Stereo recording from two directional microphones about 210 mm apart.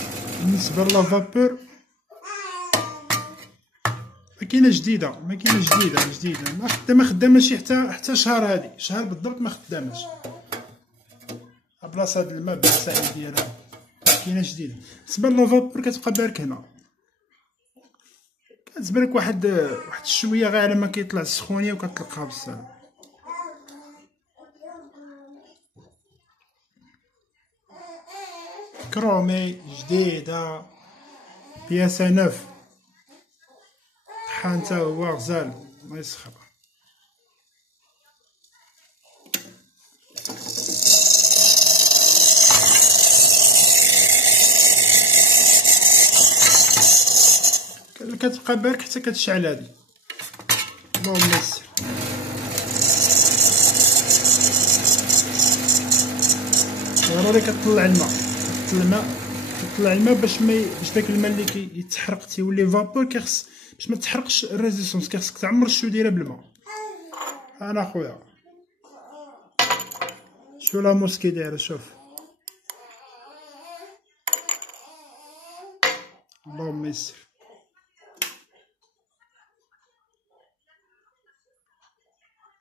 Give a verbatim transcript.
بالنسبه لافابور ما كاينه جديده ما كاينه جديده جديده ما خدامه خدامه حتى حتى شهر هادي شهر بالضبط ما خداماش بلاصه هاد الماء بالسائل ديالها كاينه جديده. بالنسبه لافابور كتبقى بارك هنا كتبان لك واحد واحد الشويه غير على ما كيطلع السخونيه وكتلقاها بالسلام. كرومي جديده بياسه نوف طحان تا هو غزال الله يسخر. كتبقى بارك حتى كتشعل هادي اللهم يسر. ضروري كتطلع الماء كتطلع الماء كتطلع الماء باش ما باش داك الماء اللي كيتحرق تيولي فابور كيخص باش ما تحرقش الريزيستونس كيخصك تعمر الشو ديالها بالماء. انا خويا شو لا موسكي دايره شوف اللهم يسر.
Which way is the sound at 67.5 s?
5° right (ahead or behind).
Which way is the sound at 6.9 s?
5° right (ahead or behind).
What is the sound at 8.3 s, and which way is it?
Speech, centre (ahead or behind).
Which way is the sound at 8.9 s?
15° left (ahead or behind).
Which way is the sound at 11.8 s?
30° left (ahead or behind).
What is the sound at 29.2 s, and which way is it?
Speech, 25° left (ahead or behind).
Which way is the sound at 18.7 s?
Centre (ahead or behind).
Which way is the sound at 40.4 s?
45° right (ahead or behind).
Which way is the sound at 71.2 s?
15° right (ahead or behind).